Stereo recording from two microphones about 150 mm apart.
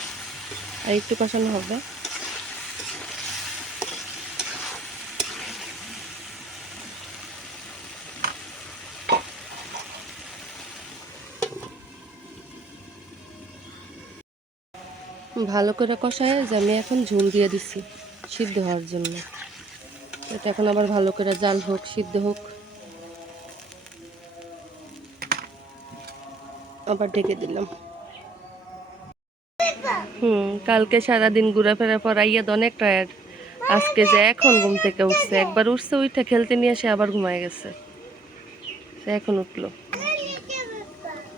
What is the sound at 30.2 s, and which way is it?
A woman's voice, 5° right (ahead or behind).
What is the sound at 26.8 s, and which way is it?
Speech, 45° right (ahead or behind).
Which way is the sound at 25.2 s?
90° right.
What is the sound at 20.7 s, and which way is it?
Speech, 40° right (ahead or behind).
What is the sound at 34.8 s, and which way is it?
A woman's voice, 10° right (ahead or behind).